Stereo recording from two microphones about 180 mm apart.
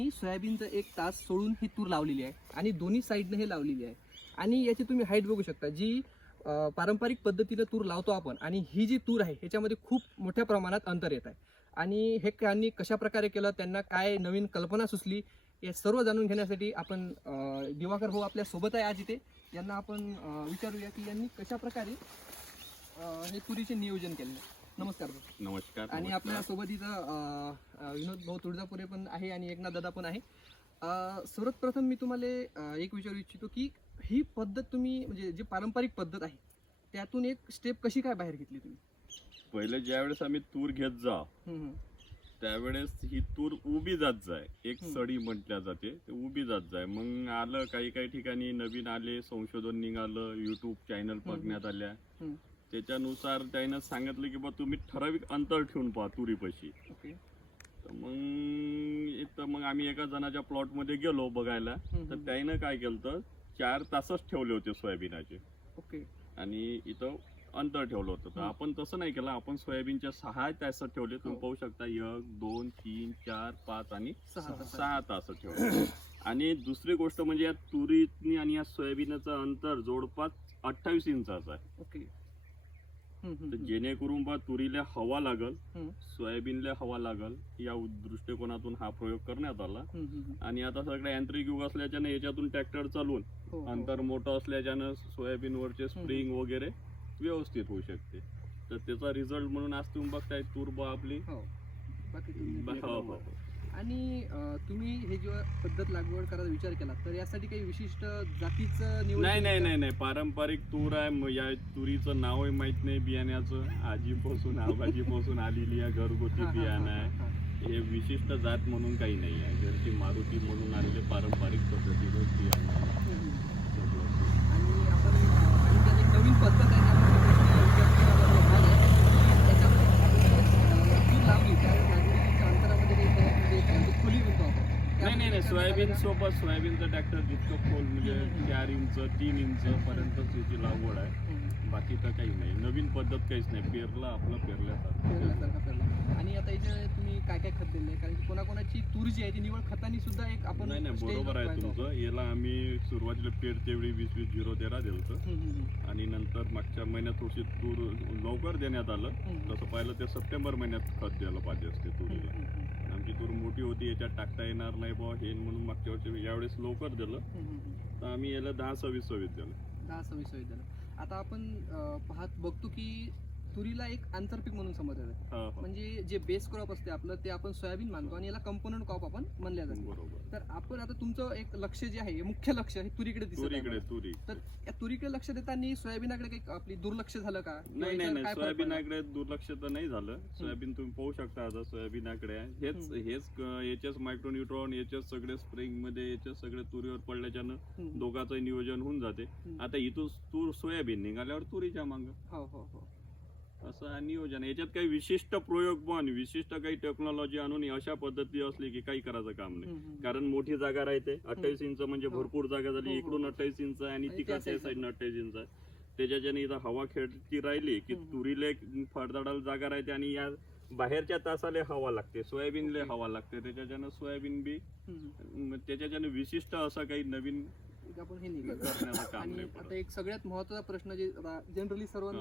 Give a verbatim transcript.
सोयाबीनचं एक तास सोडून ही तूर लावलेली आहे आणि दोन्ही साईडने हे लावलेली आहे आणि याची तुम्ही हाईट बघू शकता. जी पारंपरिक पद्धतीने तूर लावतो आपण आणि ही जी तूर आहे ह्याच्यामध्ये खूप मोठ्या प्रमाणात अंतर येत आहे. आणि हे त्यांनी कशा प्रकारे केलं, त्यांना काय नवीन कल्पना सुचली, हे सर्व जाणून घेण्यासाठी आपण दिवाकर भाऊ आपल्या सोबत आहे आज इथे. यांना आपण विचारूया की यांनी कशा प्रकारे हे तुरीचे नियोजन केले. नमस्कार. नमस्कार. आणि आपल्या सोबत इथं विनोद भाऊ तुळजापुरे पण आहे आणि एकनाथ दादा पण आहे. सर्वात प्रथम मी तुम्हाला एक विचारू इच्छितो की ही पद्धत तुम्ही म्हणजे जी पारंपरिक पद्धत आहे त्यातून एक स्टेप कशी काय बाहेर घेतली तुम्ही? पहिले ज्यावेळेस आम्ही तूर घेत जा त्यावेळेस ही तूर उभी जात जाय, एक सडी म्हटल्या जाते, ते उभी जात जाय. मग आलं काही काही ठिकाणी नवीन आले, संशोधन निघालं, युट्यूब चॅनल बघण्यात आल्या, त्याच्यानुसार त्यानं सांगितलं की बा तुम्ही ठराविक अंतर ठेवून पहा तुरीपाशी. तर मग इथं मग आम्ही एका जणाच्या प्लॉट मध्ये गेलो बघायला, तर त्यानं काय केलं, चार तासच ठेवले होते सोयाबीनाचे ओके आणि इथं अंतर ठेवलं होतं. तर आपण तसं नाही केलं, आपण सोयाबीनच्या सहा तास ठेवले. तुम्ही पाहू शकता एक दोन तीन चार पाच आणि सहा तास ठेवले. आणि दुसरी गोष्ट म्हणजे या तुरीतनी आणि या सोयाबीनचं अंतर जवळपास अठ्ठावीस इंचाचं आहे ओके. तर जेणेकरून बा तुरीला हवा लागल, सोयाबीनला हवा लागल, या दृष्टिकोनातून हा प्रयोग करण्यात आला. आणि आता सगळं यांत्रिक युग असल्याच्यानं याच्यातून ट्रॅक्टर चालवून अंतर मोठं असल्याच्यानं सोयाबीनवरचे स्प्रिंग वगैरे व्यवस्थित होऊ शकते. तर त्याचा रिझल्ट म्हणून आज तुम्ही बघताय तूर बा आपली. आणि तुम्ही हे जेव्हा पद्धत लागवड करायचा विचार केला तर यासाठी काही विशिष्ट जातीचं निवड? नाही नाही नाही नाही पारंपरिक तूर आहे. या तुरीचं नावही माहित नाही बियाण्याचं, आजीपासून आबाजीपासून आलेली आहे, घरगुती बियाणं आहे. हे विशिष्ट जात म्हणून काही नाही आहे, घरची मारुती म्हणून आलेले पारंपरिक पद्धतीचं बियाणं आहे. आणि आपण एक नवीन पद्धत आहे नाही नाही नाही सोयाबीन सोबत सोयाबीनचं ट्रॅक्टर जितकं खोल म्हणजे चार इंच तीन इंच पर्यंतच याची लागवड आहे, बाकी तर काही नाही. नवीन पद्धत काहीच नाही, पेरला आपलं पेरल्यासारखं पेरला. आणि आता याच्या तुम्ही काय काय खत दिले? कारण की कोणाकोणाची तूर जी आहे ती निवड खतानी सुद्धा एक आपण नाही नाही बरोबर आहे तुमचं. याला आम्ही सुरुवातीला पेरते वेळी वीस वीस झिरो तेरा दिलं आणि नंतर मागच्या महिन्यात थोडीशी तूर लवकर देण्यात आलं. तसं पाहिलं ते सप्टेंबर महिन्यात खत द्यायला पाहिजे असते तुरीला. आमची तूर मोठी होती, याच्यात टाकता येणार नाही बा हे म्हणून मागच्या वर्षी यावेळेस लवकर दिलं. तर आम्ही याला दहा सव्वीस सव्वीस दिलं दहा सव्वीस सव्वीस दिलं. आता आपण पाहत बघतो की तुरीला एक आंतरपीक म्हणून समजलं जातं, म्हणजे जे बेस क्रॉप असते आपलं ते आपण सोयाबीन मानतो आणि याला कंपोनंट क्रॉप आपण म्हणल्या जातो. बरोबर. तर आपण आता तुमचं एक लक्ष जे आहे मुख्य लक्ष हे तुरीकडे दिसत तुरी तर या तुरीकडे लक्ष देताना सोयाबीनाकडे काही आपली दुर्लक्ष झालं का? नाही नाही नाही सोयाबीनाकडे दुर्लक्ष तर नाही झालं. सोयाबीन तुम्ही पाहू शकता आता सोयाबीनाकडे हेच हेच याच्याच मायक्रोन्यूट्रॉन याच्याच सगळे स्प्रिंग मध्ये याच्याच सगळे तुरीवर पडल्याच्यानं दोघांचं नियोजन होऊन जाते. आता इथून तूर सोयाबीन निघाल्यावर तुरीच्या मांग हो हो हो असं नियोजन. याच्यात काही विशिष्ट प्रयोग पण विशिष्ट काही टेक्नॉलॉजी आणून अशा पद्धती असली की काही करायचं काम नाही. कारण मोठी जागा राहते, अठ्ठावीस इंच म्हणजे भरपूर जागा झाली. इकडून अठ्ठावीस इंच आहे आणि तिकडच्या साईडनं अठ्ठावीस इंच आहे. त्याच्याच्याने इथं हवा खेळती राहिली की तुरीला फडदाडाला जागा राहते आणि या बाहेरच्या तासाला हवा लागते, सोयाबीनला हवा लागते. त्याच्याच्यानं सोयाबीन बी त्याच्याच्यानं विशिष्ट असं काही नवीन आपण हे निघत. आणि आता एक सगळ्यात महत्त्वाचा प्रश्न जे जनरली सर्वांना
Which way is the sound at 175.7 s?
Centre (ahead or behind).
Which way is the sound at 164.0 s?
10° right (ahead or behind).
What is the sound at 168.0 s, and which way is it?
Speech, 5° right (ahead or behind).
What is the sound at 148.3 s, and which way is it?
Speech, centre (ahead or behind).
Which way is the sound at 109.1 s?
5° right (ahead or behind).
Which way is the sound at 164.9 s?
50° left (ahead or behind).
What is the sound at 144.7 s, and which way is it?
Speech, 60° left (ahead or behind).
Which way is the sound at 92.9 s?
5° right (ahead or behind).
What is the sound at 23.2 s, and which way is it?
Speech, 5° left (ahead or behind).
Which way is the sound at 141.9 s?
60° left (ahead or behind).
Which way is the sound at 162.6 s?
55° left (ahead or behind).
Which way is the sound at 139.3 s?
60° left (ahead or behind).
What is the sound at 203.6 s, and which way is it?
Speech, centre (ahead or behind).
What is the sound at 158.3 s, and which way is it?
Speech, centre (ahead or behind).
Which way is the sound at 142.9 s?
5° right (ahead or behind).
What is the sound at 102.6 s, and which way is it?
Speech, 5° right (ahead or behind).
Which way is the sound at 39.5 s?
5° right (ahead or behind).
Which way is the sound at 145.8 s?
55° left (ahead or behind).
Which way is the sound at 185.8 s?
Centre (ahead or behind).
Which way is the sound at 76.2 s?
5° right (ahead or behind).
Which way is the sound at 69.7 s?
5° right (ahead or behind).